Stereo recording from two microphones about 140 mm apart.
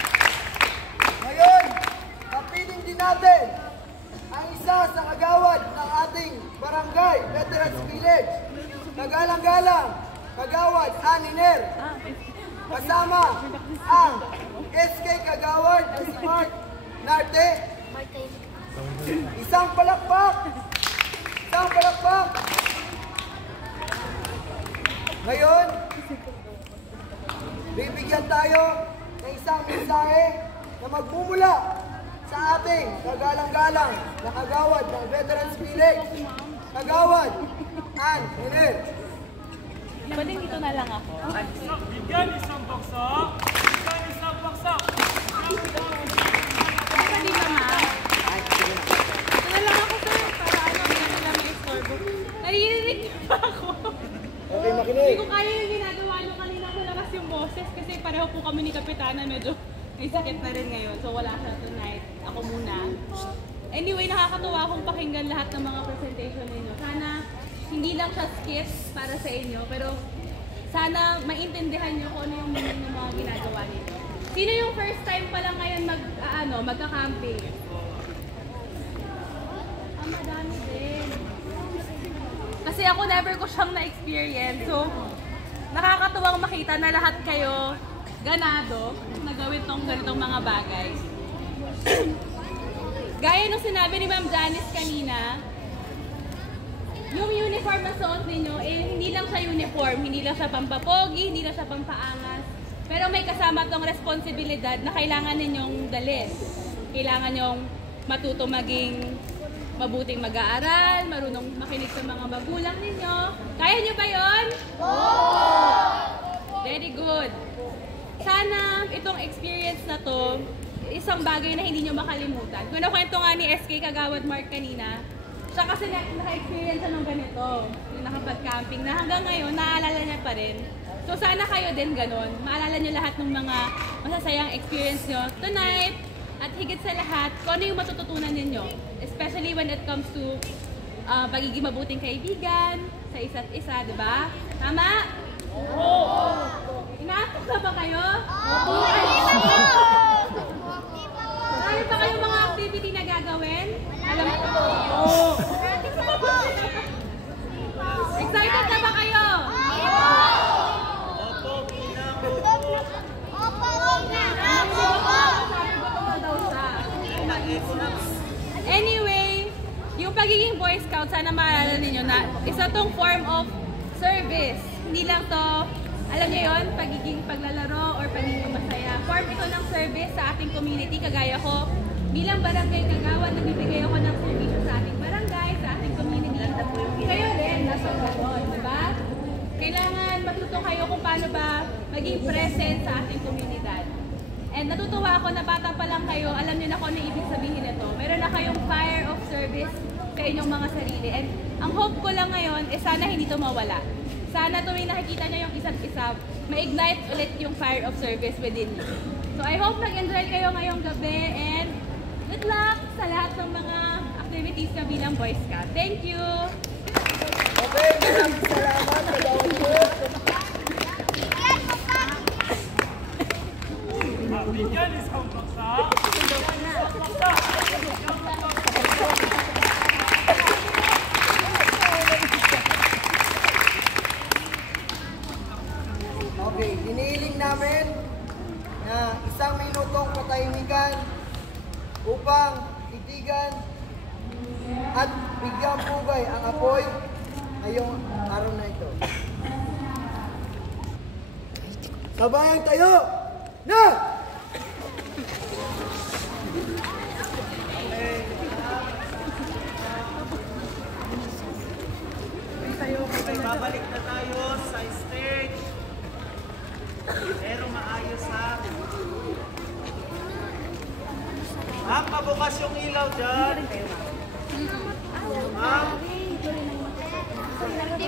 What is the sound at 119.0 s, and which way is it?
Speech, 30° right (ahead or behind).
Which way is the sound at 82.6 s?
25° right (ahead or behind).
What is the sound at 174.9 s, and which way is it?
A woman's voice, 25° right (ahead or behind).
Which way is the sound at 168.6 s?
25° right (ahead or behind).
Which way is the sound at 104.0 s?
30° right (ahead or behind).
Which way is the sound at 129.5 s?
25° right (ahead or behind).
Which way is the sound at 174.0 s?
30° right (ahead or behind).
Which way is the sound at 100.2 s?
30° right (ahead or behind).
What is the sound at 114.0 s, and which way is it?
A woman's voice, 30° right (ahead or behind).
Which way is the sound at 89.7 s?
40° right (ahead or behind).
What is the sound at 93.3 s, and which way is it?
A woman's voice, 35° right (ahead or behind).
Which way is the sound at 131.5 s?
30° right (ahead or behind).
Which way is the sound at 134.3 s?
30° right (ahead or behind).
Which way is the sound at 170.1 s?
30° right (ahead or behind).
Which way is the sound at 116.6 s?
30° right (ahead or behind).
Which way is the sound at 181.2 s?
25° right (ahead or behind).